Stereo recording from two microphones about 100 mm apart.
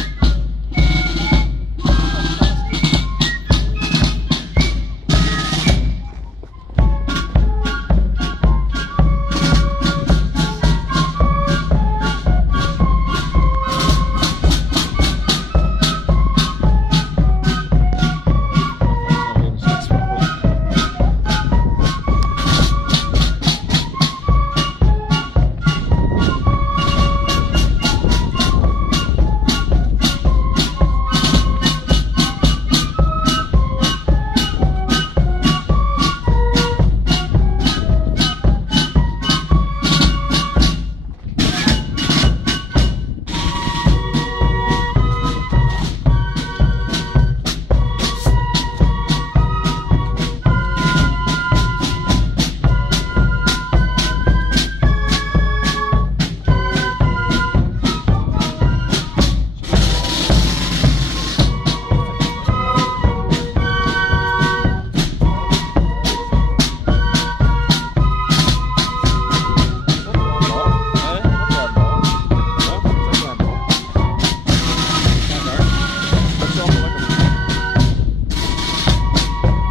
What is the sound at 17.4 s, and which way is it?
Music, 30° right (ahead or behind).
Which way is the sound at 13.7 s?
35° right (ahead or behind).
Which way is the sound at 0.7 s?
65° right (ahead or behind).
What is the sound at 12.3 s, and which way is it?
Music, 15° right (ahead or behind).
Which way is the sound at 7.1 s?
25° right (ahead or behind).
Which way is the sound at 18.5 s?
15° right (ahead or behind).